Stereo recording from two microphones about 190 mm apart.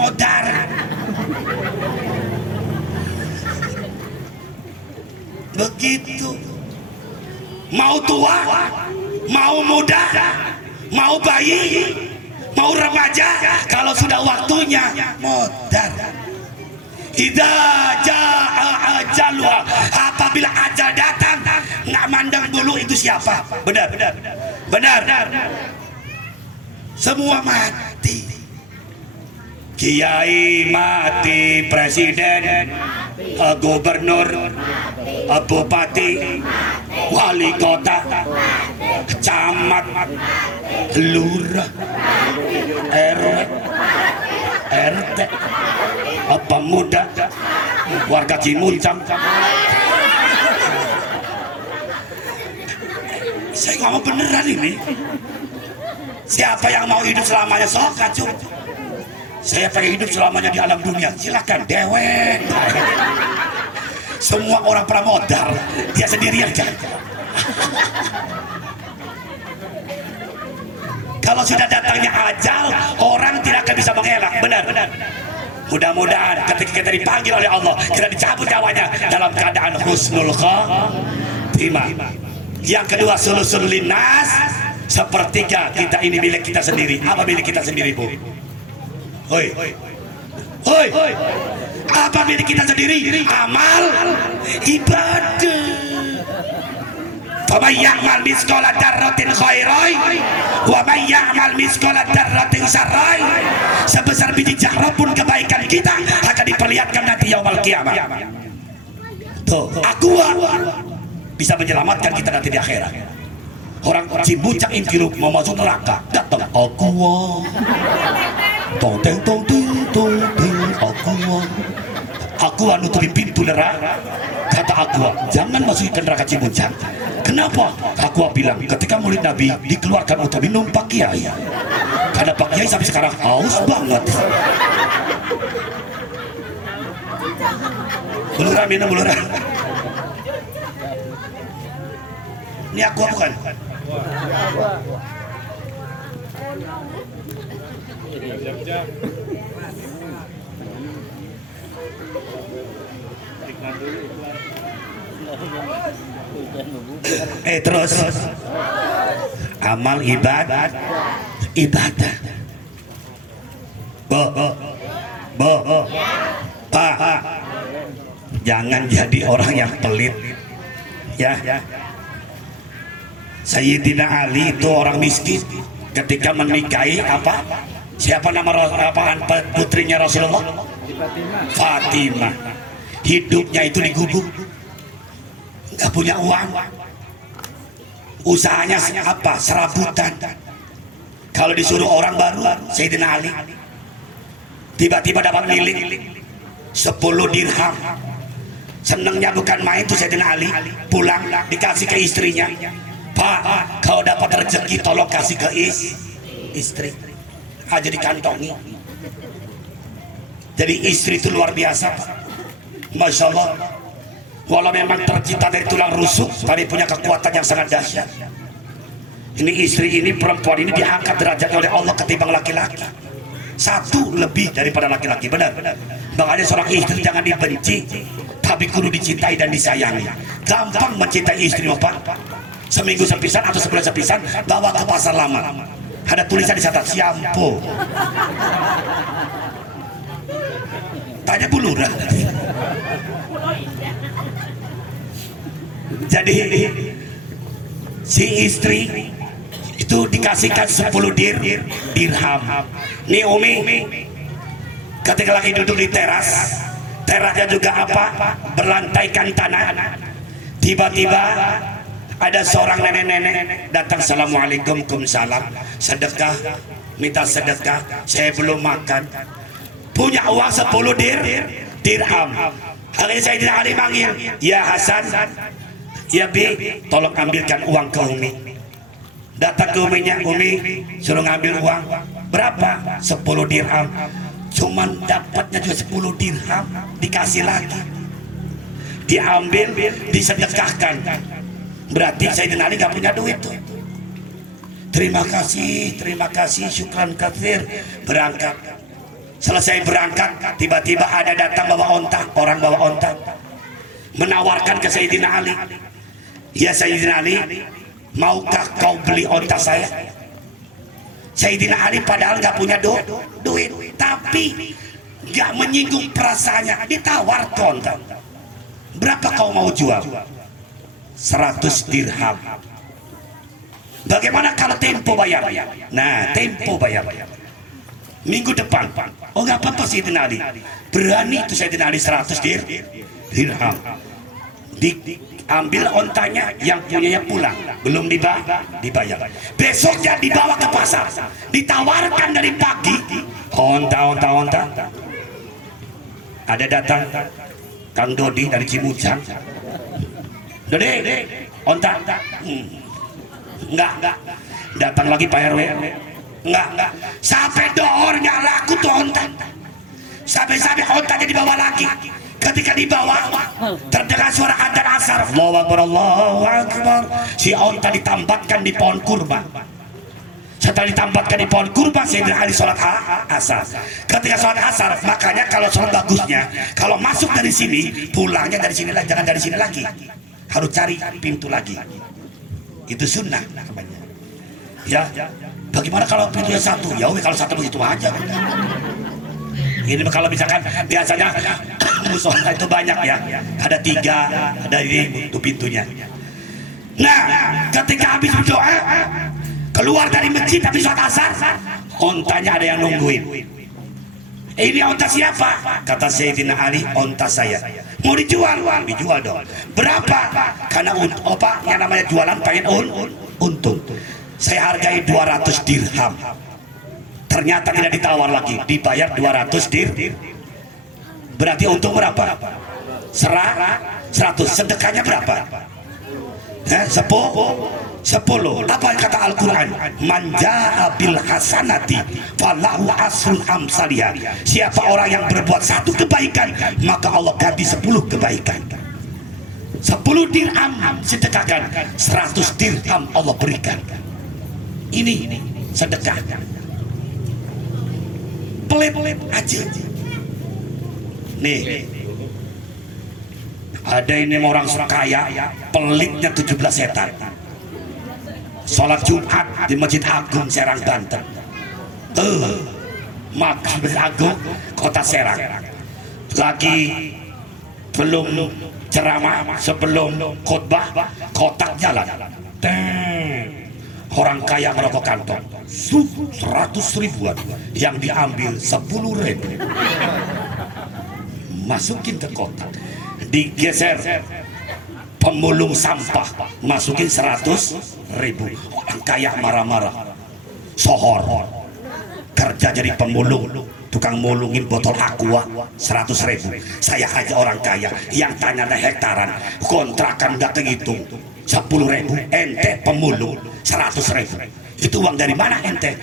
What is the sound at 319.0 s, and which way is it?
A man's voice, 35° right (ahead or behind).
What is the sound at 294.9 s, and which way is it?
A man's voice, 40° right (ahead or behind).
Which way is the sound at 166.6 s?
40° right (ahead or behind).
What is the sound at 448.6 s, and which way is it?
Speech, 40° right (ahead or behind).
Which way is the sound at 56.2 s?
40° right (ahead or behind).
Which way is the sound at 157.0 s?
40° right (ahead or behind).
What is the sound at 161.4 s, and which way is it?
Speech, 40° right (ahead or behind).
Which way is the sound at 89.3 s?
40° right (ahead or behind).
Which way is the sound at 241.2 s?
40° right (ahead or behind).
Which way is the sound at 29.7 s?
40° right (ahead or behind).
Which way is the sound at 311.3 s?
40° right (ahead or behind).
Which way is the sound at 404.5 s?
40° right (ahead or behind).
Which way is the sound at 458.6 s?
40° right (ahead or behind).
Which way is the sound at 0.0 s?
40° right (ahead or behind).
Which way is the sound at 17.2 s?
40° right (ahead or behind).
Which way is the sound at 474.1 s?
40° right (ahead or behind).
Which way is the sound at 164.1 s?
40° right (ahead or behind).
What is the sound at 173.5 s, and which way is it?
Speech, 40° right (ahead or behind).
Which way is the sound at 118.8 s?
40° right (ahead or behind).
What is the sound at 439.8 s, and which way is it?
Speech, 40° right (ahead or behind).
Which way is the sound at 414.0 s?
40° right (ahead or behind).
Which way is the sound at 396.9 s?
40° right (ahead or behind).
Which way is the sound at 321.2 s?
40° right (ahead or behind).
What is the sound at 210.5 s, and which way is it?
A man's voice, 40° right (ahead or behind).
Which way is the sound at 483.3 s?
40° right (ahead or behind).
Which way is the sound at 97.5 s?
40° right (ahead or behind).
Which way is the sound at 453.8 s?
40° right (ahead or behind).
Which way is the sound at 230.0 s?
40° right (ahead or behind).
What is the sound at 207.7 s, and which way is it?
A man's voice, 40° right (ahead or behind).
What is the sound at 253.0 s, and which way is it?
A man's voice, 40° right (ahead or behind).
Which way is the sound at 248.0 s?
40° right (ahead or behind).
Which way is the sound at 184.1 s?
35° right (ahead or behind).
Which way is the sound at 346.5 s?
40° right (ahead or behind).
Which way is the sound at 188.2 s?
40° right (ahead or behind).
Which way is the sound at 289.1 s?
40° right (ahead or behind).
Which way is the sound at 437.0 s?
40° right (ahead or behind).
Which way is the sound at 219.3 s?
40° right (ahead or behind).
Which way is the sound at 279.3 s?
40° right (ahead or behind).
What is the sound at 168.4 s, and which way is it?
Speech, 40° right (ahead or behind).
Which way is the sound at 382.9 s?
40° right (ahead or behind).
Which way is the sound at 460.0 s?
40° right (ahead or behind).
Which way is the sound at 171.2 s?
40° right (ahead or behind).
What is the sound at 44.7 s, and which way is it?
Speech, 40° right (ahead or behind).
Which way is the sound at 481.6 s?
40° right (ahead or behind).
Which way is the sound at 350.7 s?
40° right (ahead or behind).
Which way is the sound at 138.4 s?
40° right (ahead or behind).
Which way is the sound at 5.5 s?
40° right (ahead or behind).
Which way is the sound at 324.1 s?
40° right (ahead or behind).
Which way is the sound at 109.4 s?
40° right (ahead or behind).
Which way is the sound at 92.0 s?
40° right (ahead or behind).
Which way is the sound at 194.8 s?
40° right (ahead or behind).